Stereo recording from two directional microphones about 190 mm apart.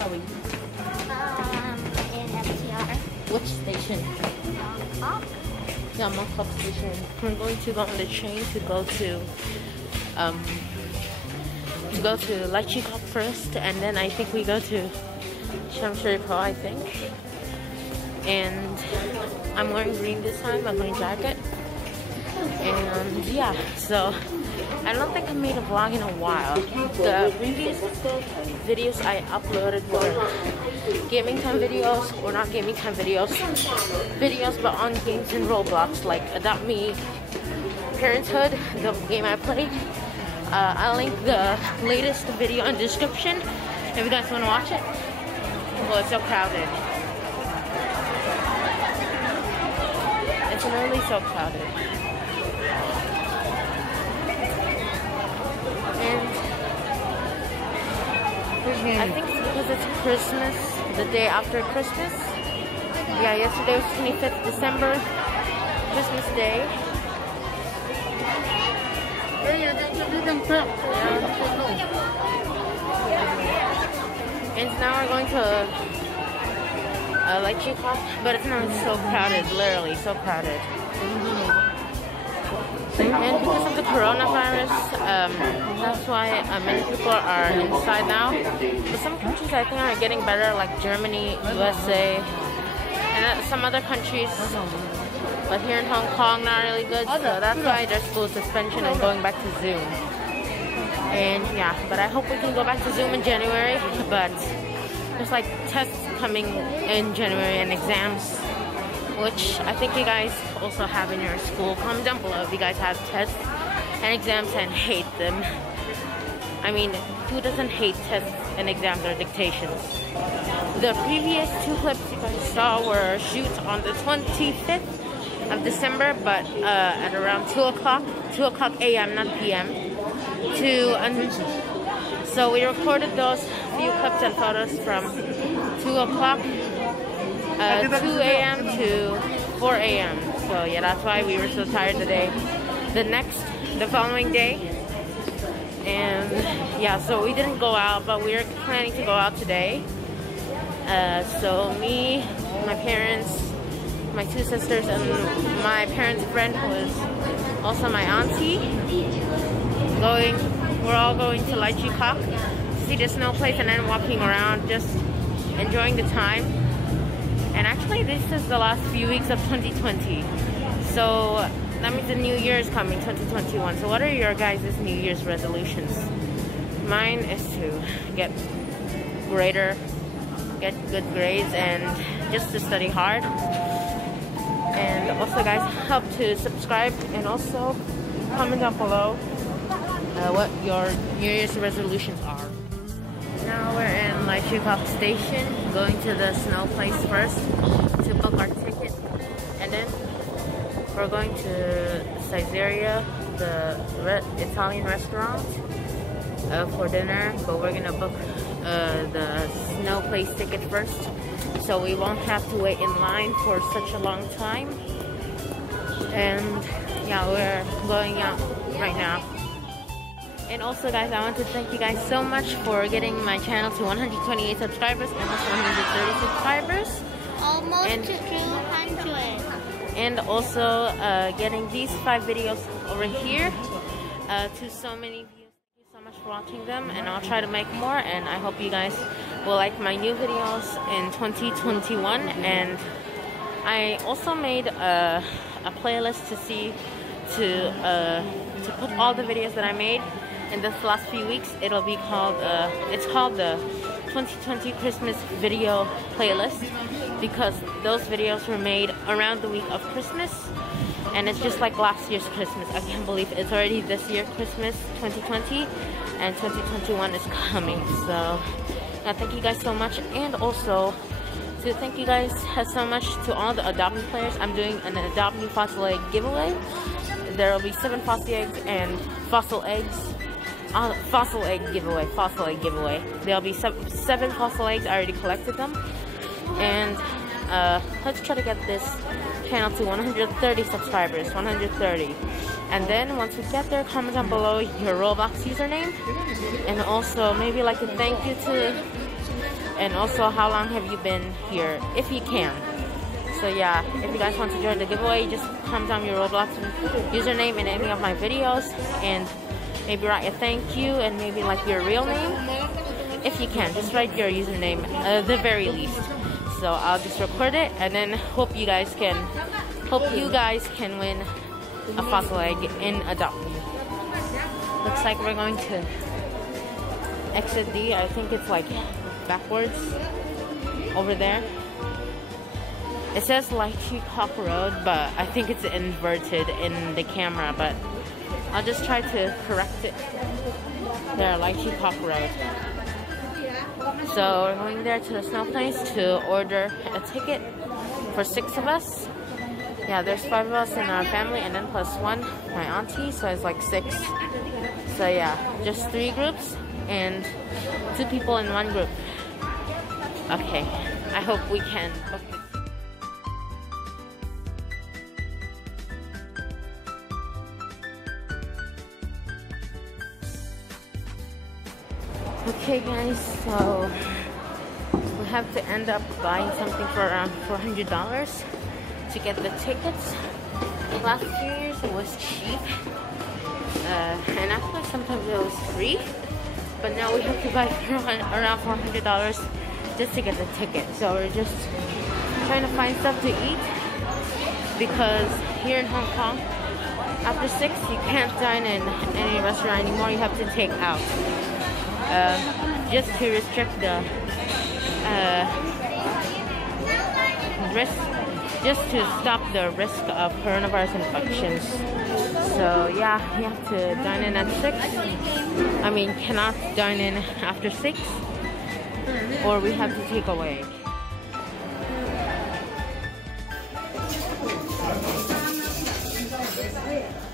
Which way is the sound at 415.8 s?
10° right (ahead or behind).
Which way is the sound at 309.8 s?
5° right (ahead or behind).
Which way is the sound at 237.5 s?
5° right (ahead or behind).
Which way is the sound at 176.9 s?
5° right (ahead or behind).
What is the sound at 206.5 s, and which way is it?
Speech, 10° right (ahead or behind).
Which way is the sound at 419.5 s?
10° right (ahead or behind).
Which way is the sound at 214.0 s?
5° right (ahead or behind).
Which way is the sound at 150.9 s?
5° right (ahead or behind).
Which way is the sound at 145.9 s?
5° right (ahead or behind).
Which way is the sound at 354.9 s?
10° right (ahead or behind).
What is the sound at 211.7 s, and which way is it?
Speech, 5° right (ahead or behind).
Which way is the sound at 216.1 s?
5° right (ahead or behind).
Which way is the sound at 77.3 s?
5° right (ahead or behind).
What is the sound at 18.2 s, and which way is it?
Speech, 5° right (ahead or behind).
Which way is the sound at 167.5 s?
5° right (ahead or behind).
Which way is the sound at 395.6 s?
5° right (ahead or behind).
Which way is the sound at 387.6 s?
5° right (ahead or behind).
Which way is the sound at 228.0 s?
45° right (ahead or behind).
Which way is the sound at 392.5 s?
10° right (ahead or behind).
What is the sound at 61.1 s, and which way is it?
Speech, 5° right (ahead or behind).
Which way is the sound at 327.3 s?
25° left (ahead or behind).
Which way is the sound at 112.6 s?
5° right (ahead or behind).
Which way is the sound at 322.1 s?
5° right (ahead or behind).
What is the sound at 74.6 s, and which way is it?
Music, 5° right (ahead or behind).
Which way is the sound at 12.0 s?
5° right (ahead or behind).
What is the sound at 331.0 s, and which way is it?
Speech, 35° left (ahead or behind).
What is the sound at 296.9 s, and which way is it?
Speech, 5° right (ahead or behind).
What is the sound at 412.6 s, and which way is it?
A woman's voice, 10° right (ahead or behind).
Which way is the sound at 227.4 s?
55° right (ahead or behind).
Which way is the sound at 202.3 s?
5° right (ahead or behind).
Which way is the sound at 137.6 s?
5° right (ahead or behind).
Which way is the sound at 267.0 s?
5° right (ahead or behind).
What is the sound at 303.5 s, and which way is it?
Speech, 5° right (ahead or behind).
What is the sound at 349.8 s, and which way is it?
Speech, 5° right (ahead or behind).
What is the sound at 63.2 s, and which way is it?
Speech, 10° right (ahead or behind).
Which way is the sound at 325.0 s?
5° right (ahead or behind).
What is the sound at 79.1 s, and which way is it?
Speech, centre (ahead or behind).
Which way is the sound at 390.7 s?
10° right (ahead or behind).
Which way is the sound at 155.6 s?
5° right (ahead or behind).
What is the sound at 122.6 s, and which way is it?
A woman's voice, 5° right (ahead or behind).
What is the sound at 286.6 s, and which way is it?
Speech, 5° right (ahead or behind).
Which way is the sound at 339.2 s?
20° left (ahead or behind).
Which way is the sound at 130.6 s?
5° right (ahead or behind).